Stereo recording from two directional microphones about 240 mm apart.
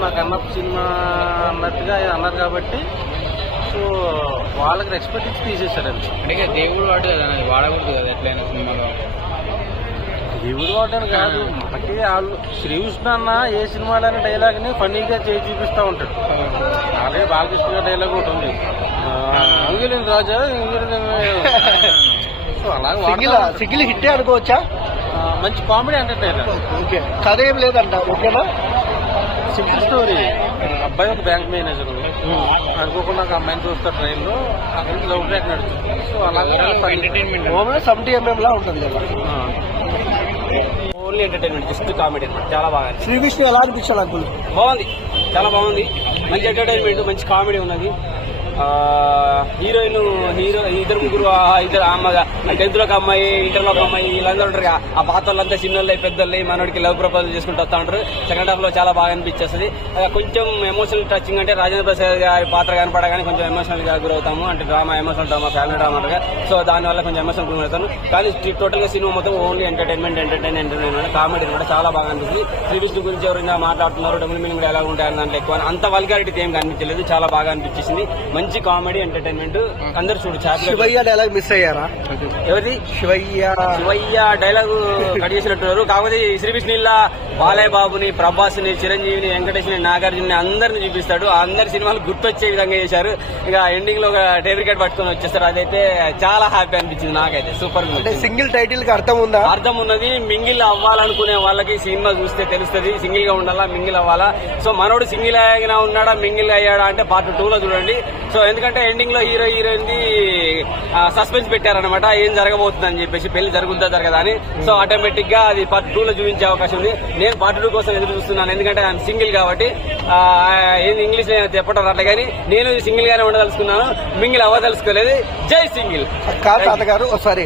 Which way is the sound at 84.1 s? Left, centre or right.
Centre.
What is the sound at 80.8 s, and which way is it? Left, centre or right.
A man's voice, left.